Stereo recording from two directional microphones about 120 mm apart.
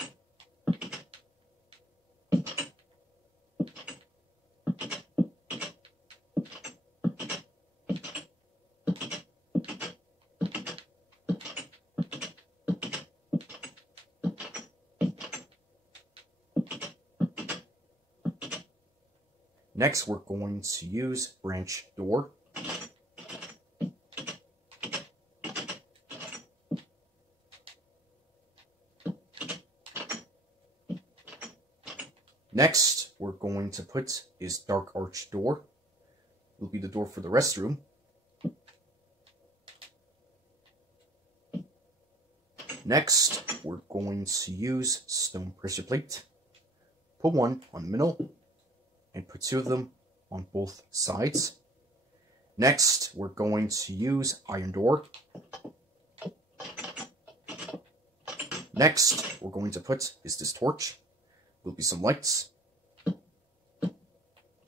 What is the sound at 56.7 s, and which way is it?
Mechanisms, 10° right (ahead or behind).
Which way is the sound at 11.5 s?
10° right (ahead or behind).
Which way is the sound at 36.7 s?
30° right (ahead or behind).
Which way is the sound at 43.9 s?
30° right (ahead or behind).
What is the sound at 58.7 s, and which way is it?
Speech, 30° right (ahead or behind).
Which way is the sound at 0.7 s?
50° right (ahead or behind).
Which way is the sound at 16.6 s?
15° right (ahead or behind).